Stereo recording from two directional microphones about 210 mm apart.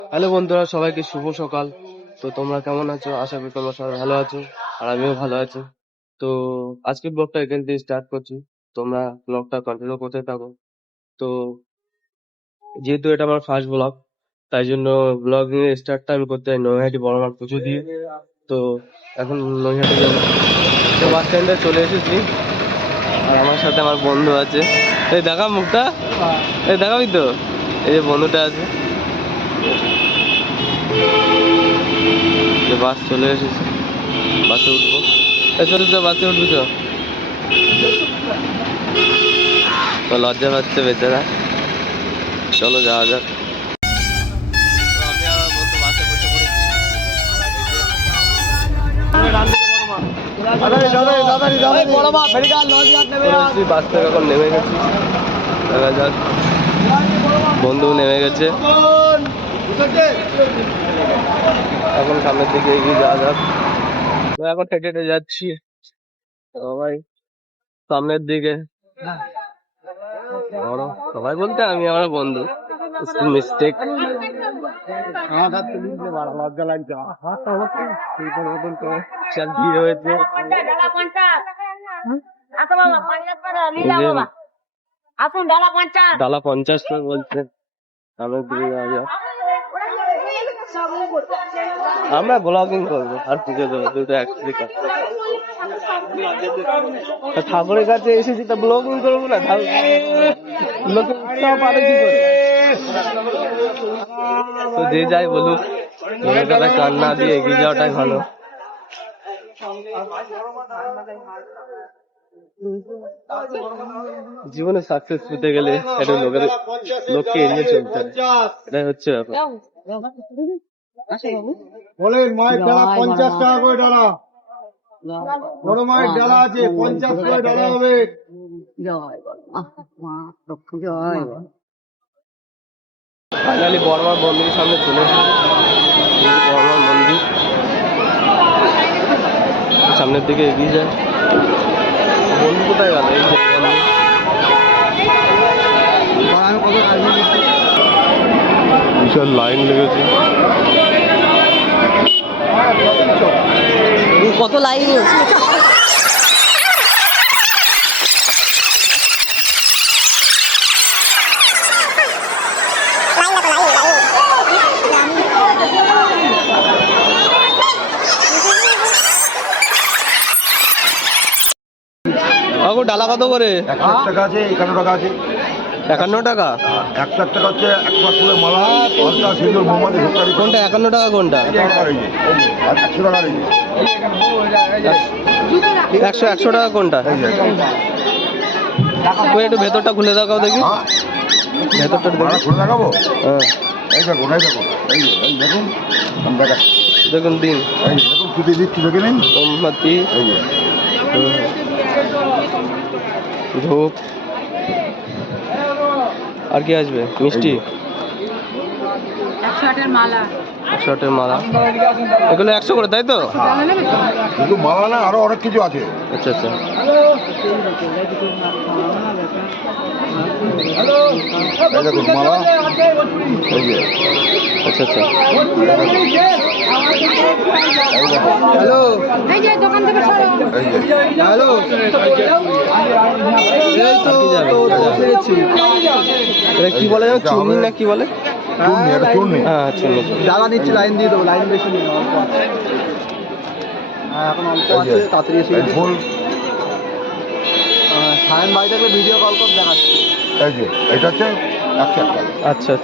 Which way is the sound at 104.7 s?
Centre (ahead or behind).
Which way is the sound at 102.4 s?
50° left (ahead or behind).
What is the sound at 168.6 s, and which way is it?
Squeal, 20° right (ahead or behind).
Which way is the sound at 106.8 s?
Centre (ahead or behind).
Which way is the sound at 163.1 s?
Centre (ahead or behind).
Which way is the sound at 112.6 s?
Centre (ahead or behind).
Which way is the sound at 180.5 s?
30° right (ahead or behind).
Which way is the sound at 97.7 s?
15° left (ahead or behind).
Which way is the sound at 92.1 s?
Centre (ahead or behind).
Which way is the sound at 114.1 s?
15° left (ahead or behind).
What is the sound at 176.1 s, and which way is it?
Speech, 10° left (ahead or behind).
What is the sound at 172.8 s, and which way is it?
A man's voice, 5° right (ahead or behind).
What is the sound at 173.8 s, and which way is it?
A man's voice, 25° right (ahead or behind).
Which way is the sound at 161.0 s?
10° left (ahead or behind).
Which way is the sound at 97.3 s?
Centre (ahead or behind).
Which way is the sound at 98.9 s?
Centre (ahead or behind).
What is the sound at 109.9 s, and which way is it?
A man's voice, centre (ahead or behind).